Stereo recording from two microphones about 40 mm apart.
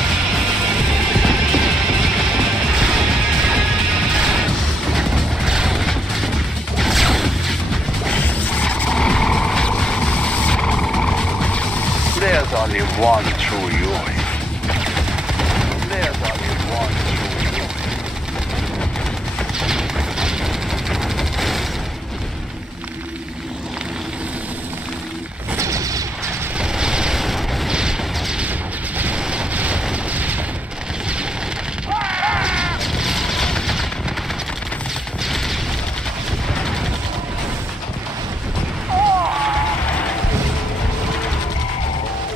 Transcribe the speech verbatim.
There's only one true Yui. There's only one true Yui.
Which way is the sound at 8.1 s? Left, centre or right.
Left.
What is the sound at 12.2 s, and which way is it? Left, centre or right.
Vehicle, centre.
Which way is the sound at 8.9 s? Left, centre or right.
Left.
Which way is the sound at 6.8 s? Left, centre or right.
Centre.